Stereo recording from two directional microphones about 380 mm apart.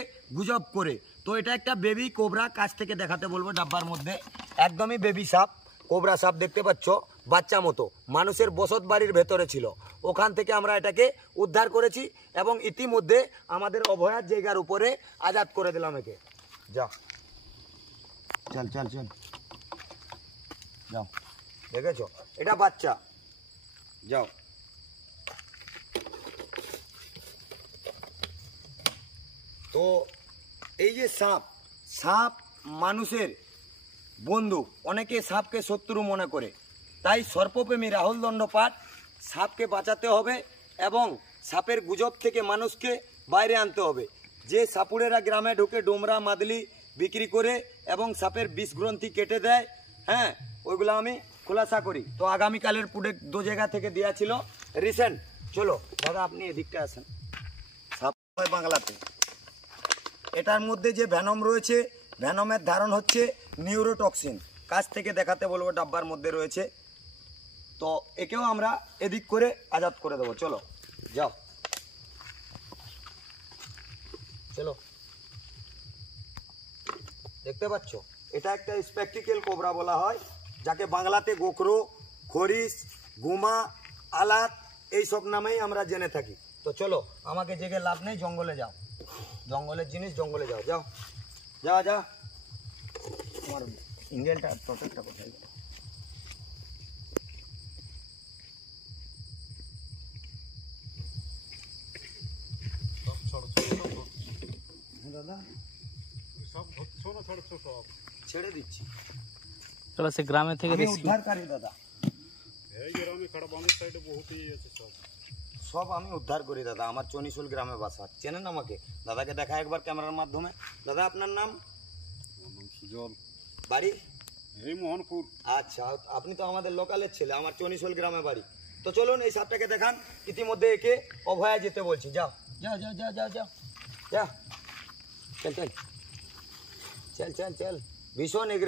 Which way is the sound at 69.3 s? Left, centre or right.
Centre.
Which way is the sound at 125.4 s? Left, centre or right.
Centre.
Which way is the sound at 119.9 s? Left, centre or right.
Centre.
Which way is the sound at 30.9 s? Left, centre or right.
Centre.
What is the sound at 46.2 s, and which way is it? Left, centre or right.
A man's voice, centre.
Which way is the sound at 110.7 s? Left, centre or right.
Centre.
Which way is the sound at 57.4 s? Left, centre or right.
Centre.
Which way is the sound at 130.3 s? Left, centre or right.
Centre.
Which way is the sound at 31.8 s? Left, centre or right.
Centre.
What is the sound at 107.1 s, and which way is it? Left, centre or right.
Cricket, left.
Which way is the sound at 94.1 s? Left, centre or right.
Left.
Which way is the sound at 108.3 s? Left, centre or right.
Centre.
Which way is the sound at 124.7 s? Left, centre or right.
Centre.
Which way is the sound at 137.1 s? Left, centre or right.
Centre.